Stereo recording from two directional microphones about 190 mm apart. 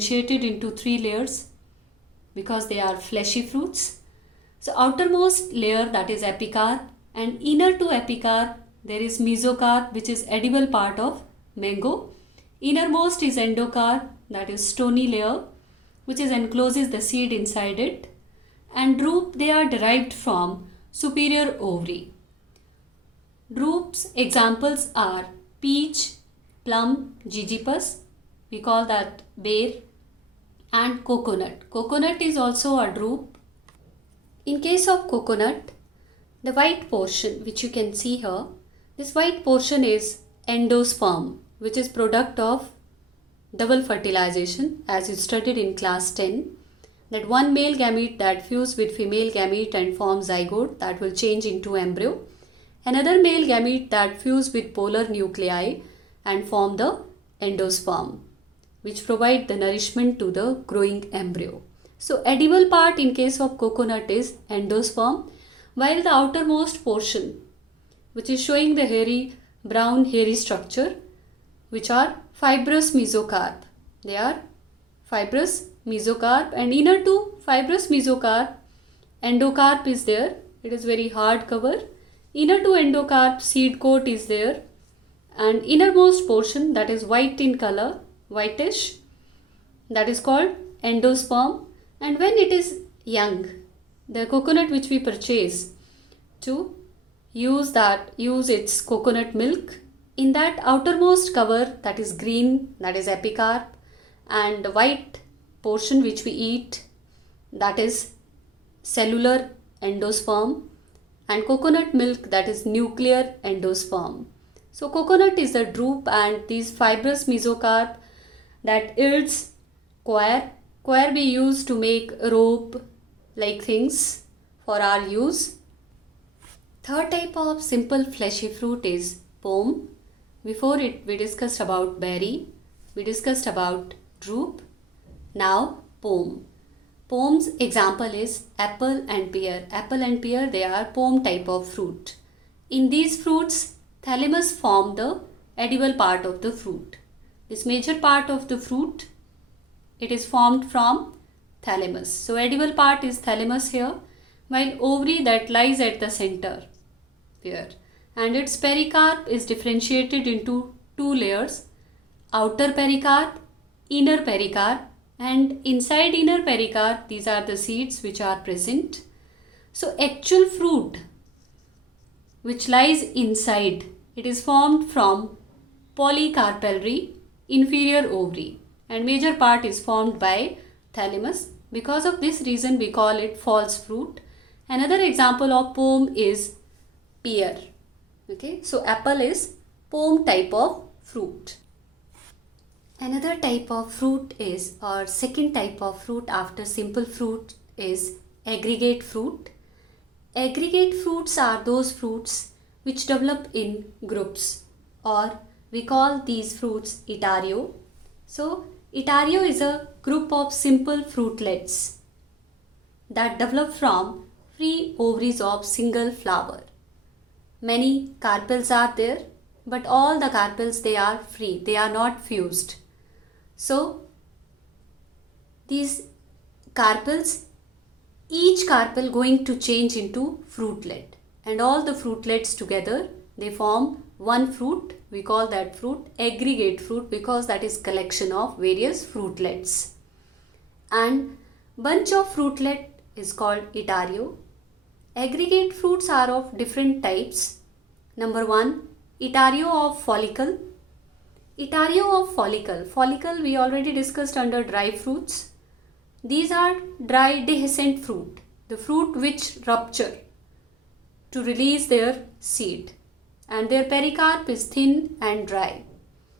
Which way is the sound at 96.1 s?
25° left (ahead or behind).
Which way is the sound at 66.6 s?
30° left (ahead or behind).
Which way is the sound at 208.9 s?
20° left (ahead or behind).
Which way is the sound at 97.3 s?
25° left (ahead or behind).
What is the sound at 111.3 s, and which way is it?
A woman's voice, 25° left (ahead or behind).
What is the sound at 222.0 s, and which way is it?
Speech, 15° left (ahead or behind).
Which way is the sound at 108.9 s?
25° left (ahead or behind).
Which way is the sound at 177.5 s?
30° left (ahead or behind).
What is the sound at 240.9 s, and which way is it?
A woman's voice, 15° left (ahead or behind).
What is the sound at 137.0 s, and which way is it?
A woman's voice, 25° left (ahead or behind).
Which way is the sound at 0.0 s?
30° left (ahead or behind).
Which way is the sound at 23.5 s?
30° left (ahead or behind).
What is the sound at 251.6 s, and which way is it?
A woman's voice, 15° left (ahead or behind).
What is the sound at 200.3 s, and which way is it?
A woman's voice, 20° left (ahead or behind).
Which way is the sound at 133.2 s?
25° left (ahead or behind).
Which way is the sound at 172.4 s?
30° left (ahead or behind).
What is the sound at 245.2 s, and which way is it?
A woman's voice, 15° left (ahead or behind).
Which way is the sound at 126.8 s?
25° left (ahead or behind).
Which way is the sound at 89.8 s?
25° left (ahead or behind).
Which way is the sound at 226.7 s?
20° left (ahead or behind).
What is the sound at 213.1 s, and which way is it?
A woman's voice, 20° left (ahead or behind).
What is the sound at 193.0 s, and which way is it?
Speech, 20° left (ahead or behind).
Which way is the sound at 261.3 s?
15° left (ahead or behind).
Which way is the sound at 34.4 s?
25° left (ahead or behind).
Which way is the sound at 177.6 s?
25° left (ahead or behind).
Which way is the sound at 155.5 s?
25° left (ahead or behind).